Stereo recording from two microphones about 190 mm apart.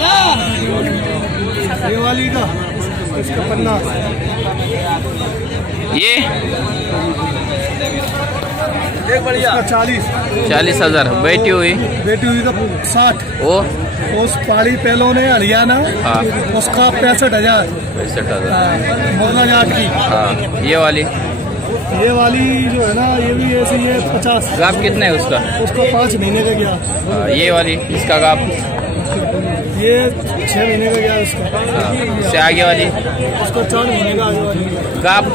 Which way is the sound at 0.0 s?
35° left (ahead or behind).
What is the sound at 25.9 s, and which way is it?
A man's voice, 45° right (ahead or behind).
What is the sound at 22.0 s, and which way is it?
A man's voice, 45° right (ahead or behind).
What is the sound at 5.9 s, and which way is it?
Speech, 5° right (ahead or behind).